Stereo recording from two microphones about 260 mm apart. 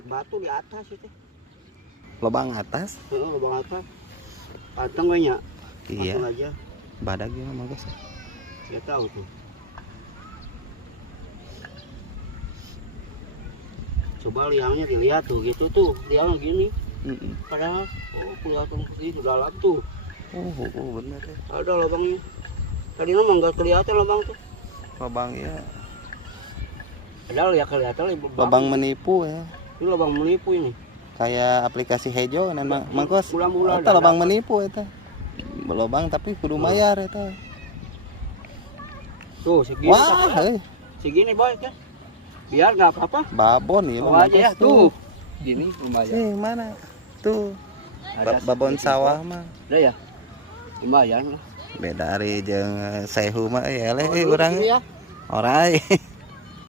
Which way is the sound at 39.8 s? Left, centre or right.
Centre.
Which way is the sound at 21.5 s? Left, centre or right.
Right.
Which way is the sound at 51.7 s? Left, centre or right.
Centre.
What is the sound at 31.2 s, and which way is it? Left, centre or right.
Speech, centre.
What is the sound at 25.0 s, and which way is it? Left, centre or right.
Speech, centre.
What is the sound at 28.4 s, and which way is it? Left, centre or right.
Speech, centre.